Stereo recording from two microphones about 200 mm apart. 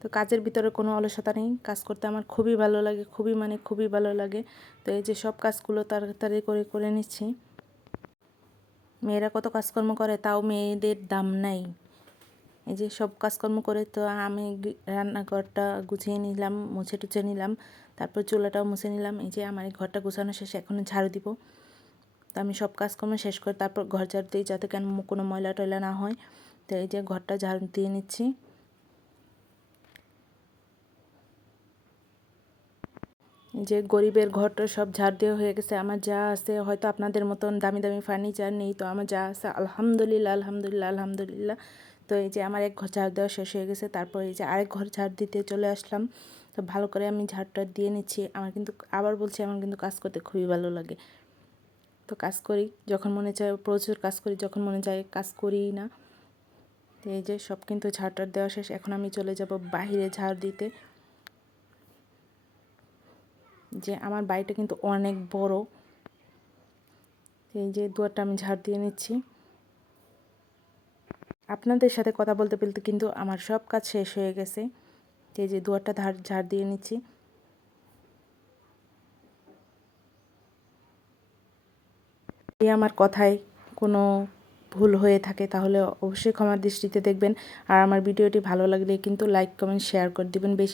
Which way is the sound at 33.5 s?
15° right (ahead or behind).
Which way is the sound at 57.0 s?
5° left (ahead or behind).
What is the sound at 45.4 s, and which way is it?
Speech, centre (ahead or behind).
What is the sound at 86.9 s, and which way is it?
Speech, 15° right (ahead or behind).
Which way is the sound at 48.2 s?
5° right (ahead or behind).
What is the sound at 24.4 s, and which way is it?
A woman's voice, centre (ahead or behind).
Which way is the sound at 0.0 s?
Centre (ahead or behind).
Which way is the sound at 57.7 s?
20° right (ahead or behind).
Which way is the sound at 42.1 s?
15° right (ahead or behind).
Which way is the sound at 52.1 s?
25° right (ahead or behind).